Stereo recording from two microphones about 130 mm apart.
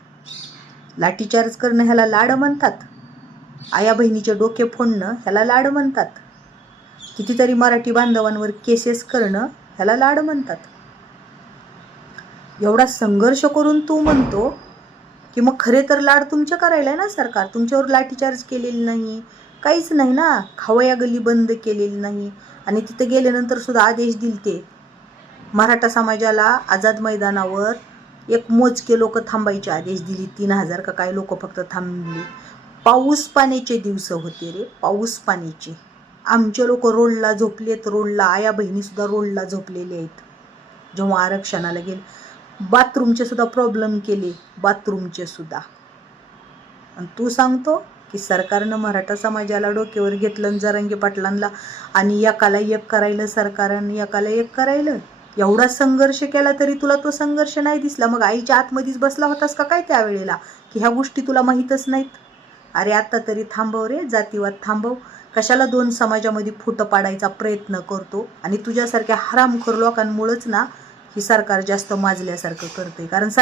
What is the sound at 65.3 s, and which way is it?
A woman's voice, 45° left (ahead or behind).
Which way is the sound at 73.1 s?
45° left (ahead or behind).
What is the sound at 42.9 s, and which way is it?
Speech, 45° left (ahead or behind).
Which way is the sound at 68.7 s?
45° left (ahead or behind).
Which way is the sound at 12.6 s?
40° left (ahead or behind).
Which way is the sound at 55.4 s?
40° left (ahead or behind).